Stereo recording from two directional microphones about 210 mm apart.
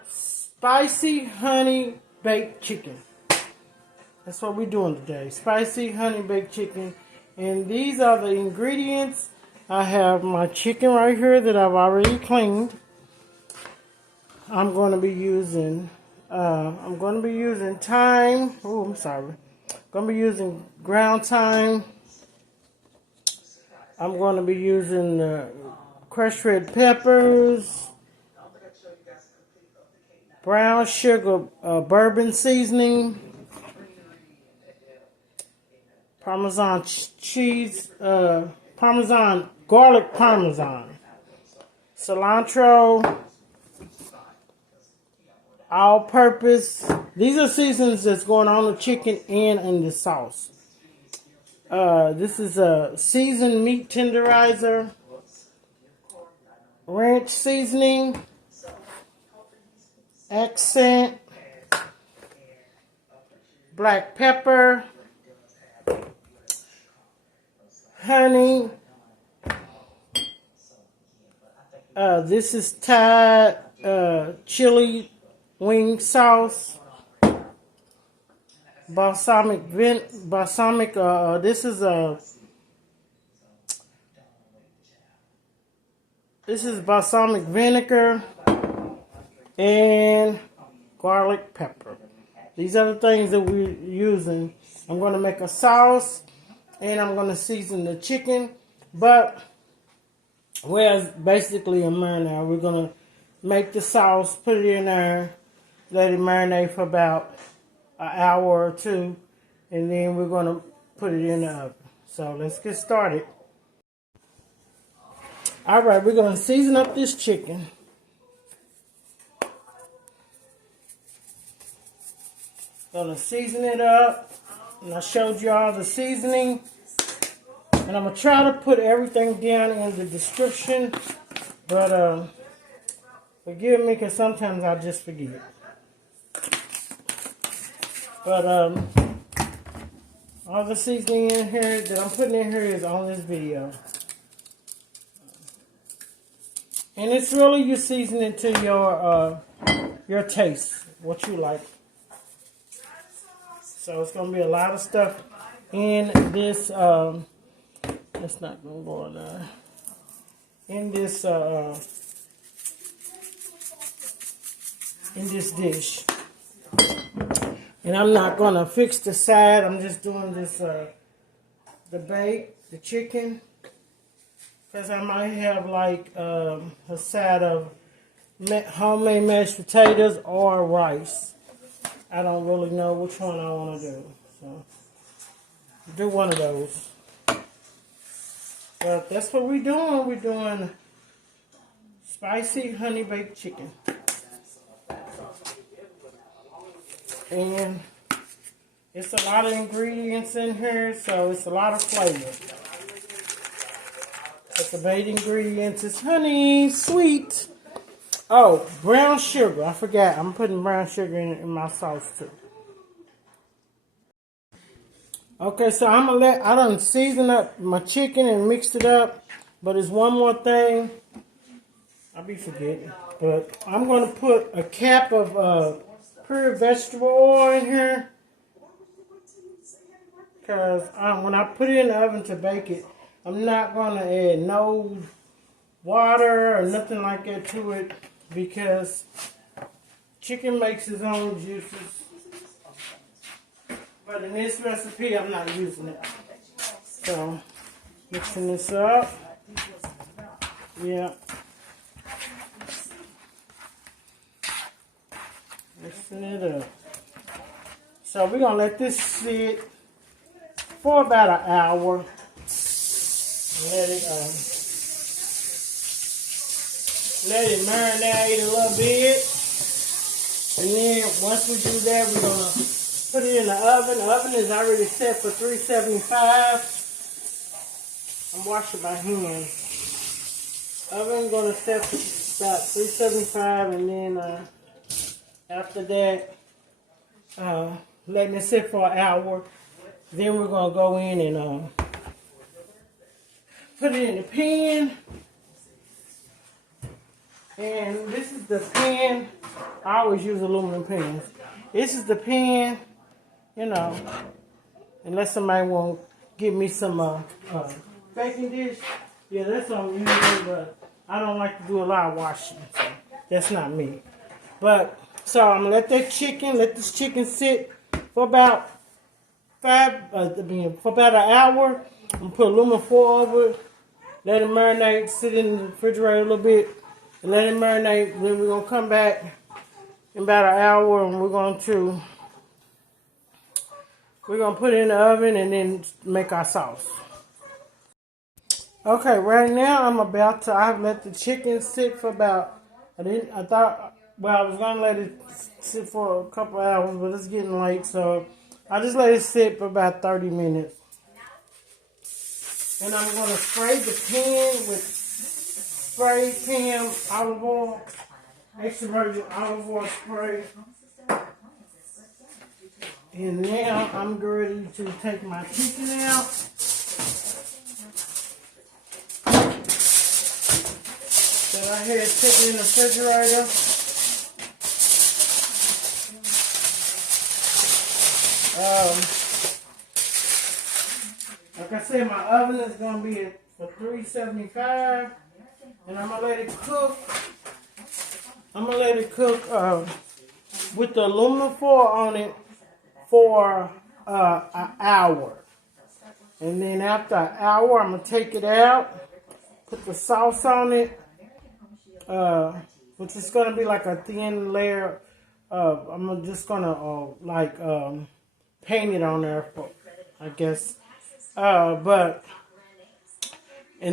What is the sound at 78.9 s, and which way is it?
Speech, 15° left (ahead or behind).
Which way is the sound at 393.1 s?
10° right (ahead or behind).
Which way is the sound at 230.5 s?
30° right (ahead or behind).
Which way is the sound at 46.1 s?
15° left (ahead or behind).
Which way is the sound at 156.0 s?
Centre (ahead or behind).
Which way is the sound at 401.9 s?
15° right (ahead or behind).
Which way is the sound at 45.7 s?
10° left (ahead or behind).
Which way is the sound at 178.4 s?
55° right (ahead or behind).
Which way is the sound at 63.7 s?
5° left (ahead or behind).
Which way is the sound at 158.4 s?
25° right (ahead or behind).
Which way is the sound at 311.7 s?
5° right (ahead or behind).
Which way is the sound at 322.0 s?
25° right (ahead or behind).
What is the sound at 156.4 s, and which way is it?
Speech, 25° right (ahead or behind).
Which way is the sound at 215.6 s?
30° right (ahead or behind).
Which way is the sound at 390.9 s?
20° left (ahead or behind).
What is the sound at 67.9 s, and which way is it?
A woman's voice, 15° left (ahead or behind).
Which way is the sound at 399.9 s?
10° right (ahead or behind).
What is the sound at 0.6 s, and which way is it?
A woman's voice, 10° left (ahead or behind).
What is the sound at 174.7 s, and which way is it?
Speech, 40° right (ahead or behind).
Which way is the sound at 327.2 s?
15° right (ahead or behind).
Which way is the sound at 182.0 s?
40° right (ahead or behind).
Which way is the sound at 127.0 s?
20° right (ahead or behind).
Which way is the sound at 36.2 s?
10° left (ahead or behind).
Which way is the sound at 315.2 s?
30° right (ahead or behind).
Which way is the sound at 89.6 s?
25° left (ahead or behind).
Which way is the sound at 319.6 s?
30° right (ahead or behind).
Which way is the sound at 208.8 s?
25° right (ahead or behind).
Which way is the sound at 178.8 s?
35° right (ahead or behind).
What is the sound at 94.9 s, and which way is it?
Speech, 25° left (ahead or behind).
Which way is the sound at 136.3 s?
35° right (ahead or behind).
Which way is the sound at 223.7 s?
35° right (ahead or behind).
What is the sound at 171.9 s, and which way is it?
Speech, 45° right (ahead or behind).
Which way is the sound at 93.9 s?
35° left (ahead or behind).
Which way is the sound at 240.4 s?
40° right (ahead or behind).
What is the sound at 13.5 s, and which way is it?
Music, 15° left (ahead or behind).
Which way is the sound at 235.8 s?
35° right (ahead or behind).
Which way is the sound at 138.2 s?
25° right (ahead or behind).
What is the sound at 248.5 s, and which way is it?
A man's voice, 30° right (ahead or behind).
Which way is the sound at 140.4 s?
35° right (ahead or behind).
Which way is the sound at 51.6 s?
10° left (ahead or behind).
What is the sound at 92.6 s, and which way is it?
Speech, 20° left (ahead or behind).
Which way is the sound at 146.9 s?
30° right (ahead or behind).